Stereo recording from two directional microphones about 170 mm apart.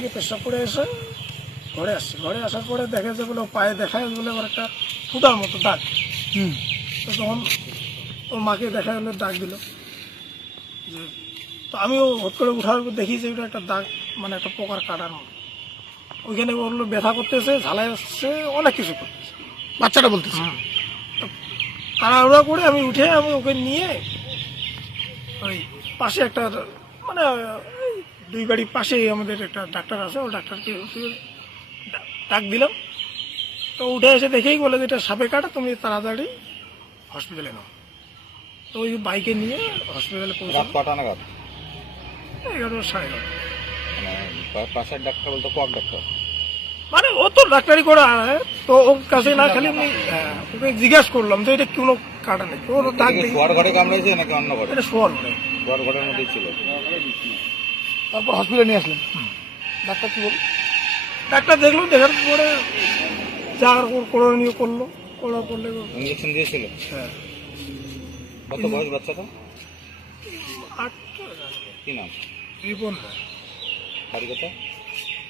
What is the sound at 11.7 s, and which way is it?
A man's voice, 10° left (ahead or behind).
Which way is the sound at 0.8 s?
15° left (ahead or behind).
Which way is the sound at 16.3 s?
10° left (ahead or behind).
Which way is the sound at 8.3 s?
5° left (ahead or behind).